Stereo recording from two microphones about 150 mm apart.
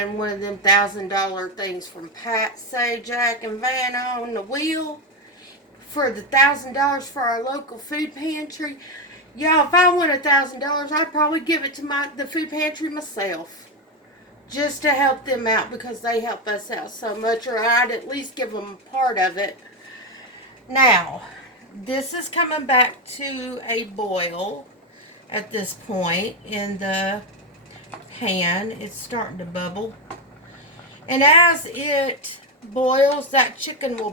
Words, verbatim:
And one of them thousand dollar things from Pat, Sajak, and Vanna on the wheel for the thousand dollars for our local food pantry. Y'all, if I won a thousand dollars, I'd probably give it to my the food pantry myself, just to help them out because they help us out so much, or I'd at least give them a part of it. Now, this is coming back to a boil at this point in the pan. It's starting to bubble, and as it boils, that chicken will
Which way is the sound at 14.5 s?
25° left (ahead or behind).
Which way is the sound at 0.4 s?
25° left (ahead or behind).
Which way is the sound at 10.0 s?
25° left (ahead or behind).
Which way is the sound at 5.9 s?
25° left (ahead or behind).